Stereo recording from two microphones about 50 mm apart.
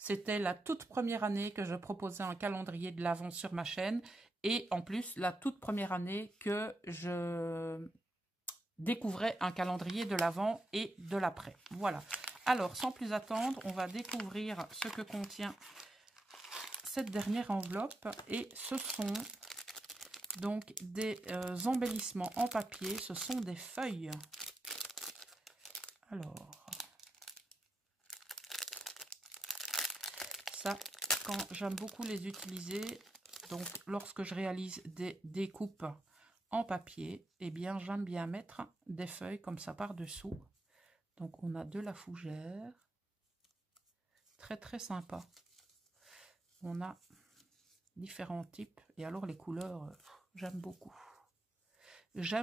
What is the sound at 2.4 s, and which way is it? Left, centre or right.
Speech, right.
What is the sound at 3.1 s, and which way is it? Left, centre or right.
Speech, right.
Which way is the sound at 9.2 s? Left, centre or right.
Centre.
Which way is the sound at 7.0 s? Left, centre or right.
Left.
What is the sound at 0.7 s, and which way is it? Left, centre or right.
Speech, right.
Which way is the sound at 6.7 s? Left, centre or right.
Left.